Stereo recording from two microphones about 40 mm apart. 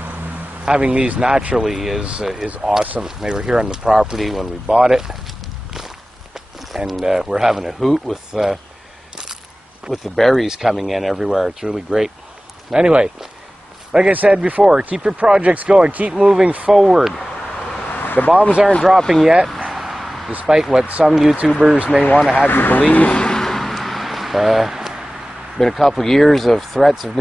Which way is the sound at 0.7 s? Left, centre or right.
Right.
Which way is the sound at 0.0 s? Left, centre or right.
Right.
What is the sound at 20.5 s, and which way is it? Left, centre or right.
Speech, centre.